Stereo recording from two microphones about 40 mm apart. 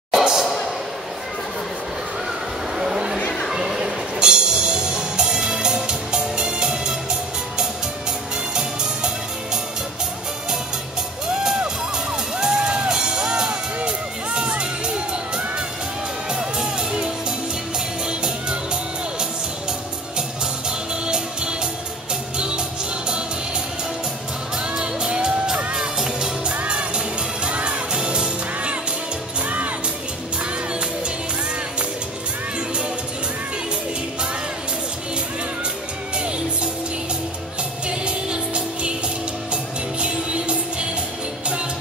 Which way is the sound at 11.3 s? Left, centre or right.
Centre.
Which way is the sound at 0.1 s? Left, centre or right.
Centre.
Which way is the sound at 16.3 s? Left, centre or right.
Centre.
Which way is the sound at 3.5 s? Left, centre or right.
Centre.